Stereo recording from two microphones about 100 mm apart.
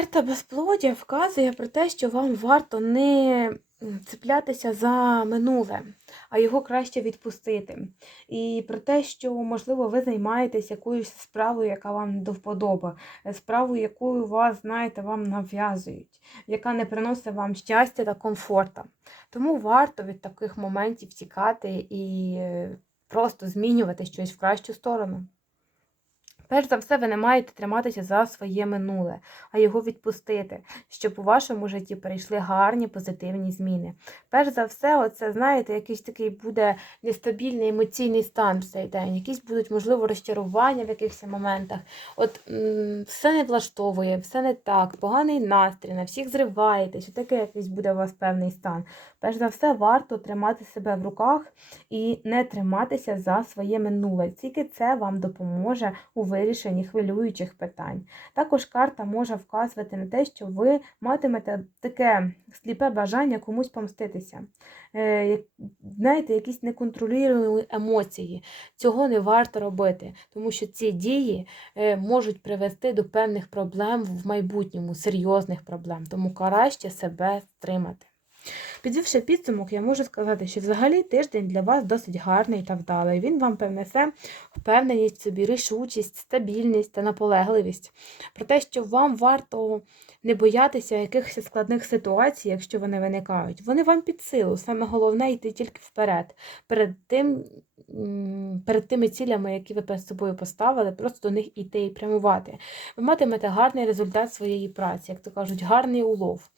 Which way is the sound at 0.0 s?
60° right (ahead or behind).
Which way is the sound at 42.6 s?
50° right (ahead or behind).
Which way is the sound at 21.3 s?
25° right (ahead or behind).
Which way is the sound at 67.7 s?
65° right (ahead or behind).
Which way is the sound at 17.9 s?
35° right (ahead or behind).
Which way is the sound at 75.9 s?
60° right (ahead or behind).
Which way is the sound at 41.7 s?
75° right (ahead or behind).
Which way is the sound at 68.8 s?
55° right (ahead or behind).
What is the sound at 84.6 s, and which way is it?
Speech, 90° right.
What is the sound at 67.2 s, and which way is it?
Speech, 40° right (ahead or behind).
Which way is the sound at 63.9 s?
25° right (ahead or behind).